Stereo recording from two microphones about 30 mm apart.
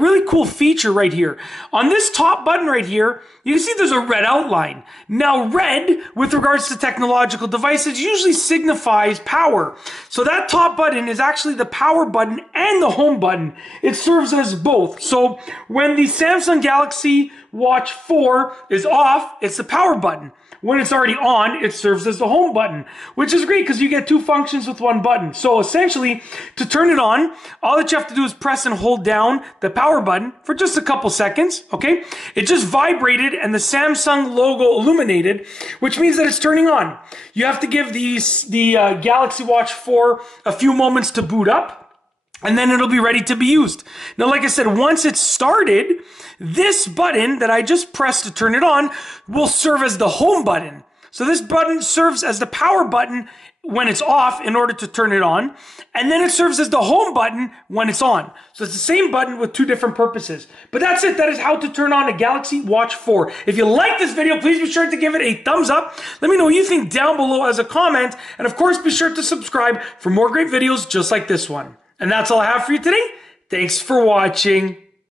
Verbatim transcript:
really cool feature right here. On this top button right here, you can see there's a red outline. Now red, with regards to technological devices, usually signifies power. So that top button is actually the power button and the home button. It serves as both. So when the Samsung Galaxy Watch four is off, it's the power button. When it's already on, it serves as the home button, which is great because you get two functions with one button. So essentially, to turn it on, all that you have to do is press and hold down the power button for just a couple seconds, okay? It just vibrated and the Samsung logo illuminated, which means that it's turning on. You have to give the, the uh, Galaxy Watch four a few moments to boot up, and then it'll be ready to be used. Now, like I said, once it's started, this button that I just pressed to turn it on will serve as the home button. So this button serves as the power button when it's off in order to turn it on. And then it serves as the home button when it's on. So it's the same button with two different purposes. But that's it. That is how to turn on a Galaxy Watch four. If you like this video, please be sure to give it a thumbs up. Let me know what you think down below as a comment. And of course, be sure to subscribe for more great videos just like this one. And that's all I have for you today. Thanks for watching.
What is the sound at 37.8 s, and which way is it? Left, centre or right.
Speech, left.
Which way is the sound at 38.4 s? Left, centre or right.
Left.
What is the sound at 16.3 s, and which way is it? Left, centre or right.
A man's voice, centre.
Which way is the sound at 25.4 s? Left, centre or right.
Centre.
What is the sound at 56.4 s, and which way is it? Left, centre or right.
Speech, centre.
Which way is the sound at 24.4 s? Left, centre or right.
Left.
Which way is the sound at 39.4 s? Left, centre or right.
Centre.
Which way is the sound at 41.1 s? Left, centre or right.
Centre.